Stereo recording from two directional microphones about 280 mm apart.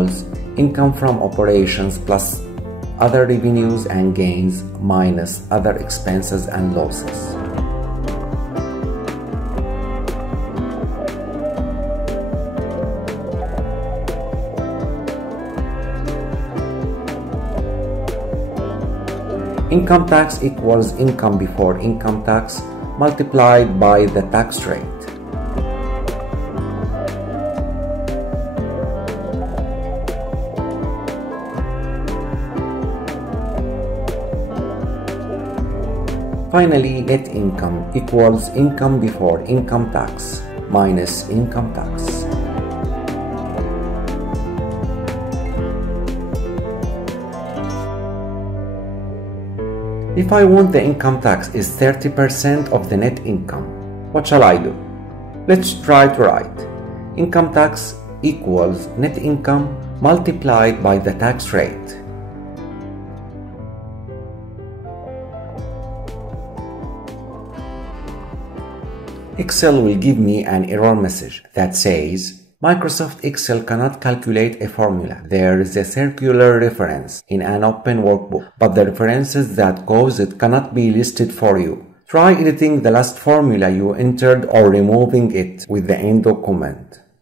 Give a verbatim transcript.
income from operations plus other revenues and gains minus other expenses and losses. Income tax equals income before income tax multiplied by the tax rate. Finally, net income equals income before income tax minus income tax. If I want the income tax is thirty percent of the net income, what shall I do? Let's try to write. Income tax equals net income multiplied by the tax rate. Excel will give me an error message that says, Microsoft Excel cannot calculate a formula. There is a circular reference in an open workbook, but the references that cause it cannot be listed for you. Try editing the last formula you entered or removing it with the end document.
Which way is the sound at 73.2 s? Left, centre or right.
Centre.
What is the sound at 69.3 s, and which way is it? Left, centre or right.
Speech, centre.